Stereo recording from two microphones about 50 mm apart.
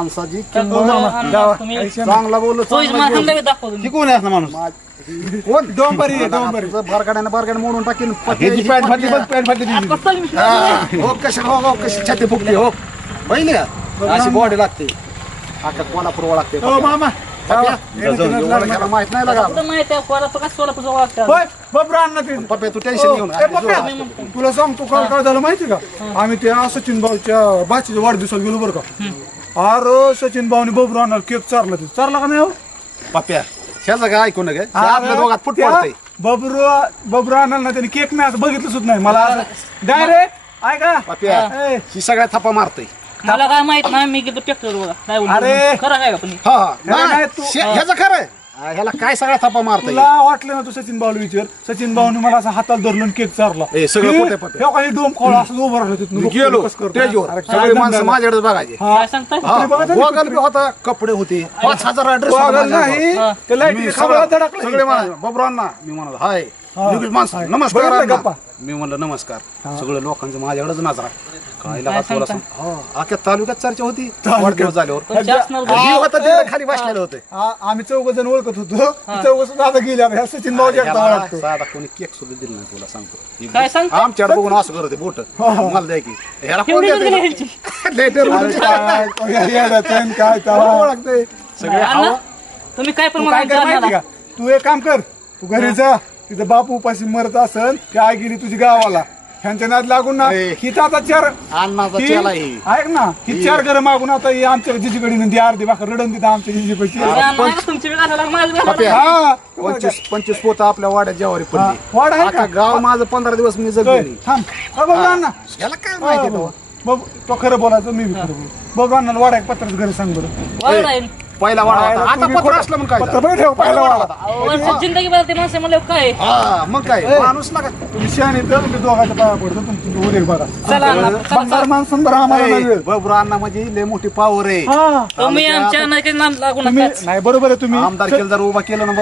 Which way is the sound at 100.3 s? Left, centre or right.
Centre.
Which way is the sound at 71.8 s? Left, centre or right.
Centre.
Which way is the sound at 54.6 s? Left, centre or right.
Left.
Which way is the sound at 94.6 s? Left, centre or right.
Left.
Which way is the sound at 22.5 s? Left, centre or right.
Centre.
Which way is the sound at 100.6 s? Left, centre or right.
Left.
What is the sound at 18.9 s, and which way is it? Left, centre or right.
Speech, centre.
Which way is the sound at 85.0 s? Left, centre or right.
Left.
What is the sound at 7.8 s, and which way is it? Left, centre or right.
Speech, right.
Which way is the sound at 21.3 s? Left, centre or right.
Centre.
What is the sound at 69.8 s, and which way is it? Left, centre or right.
Speech, left.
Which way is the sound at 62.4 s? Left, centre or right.
Centre.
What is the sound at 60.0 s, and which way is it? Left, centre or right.
A man's voice, centre.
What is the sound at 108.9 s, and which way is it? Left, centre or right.
A man's voice, left.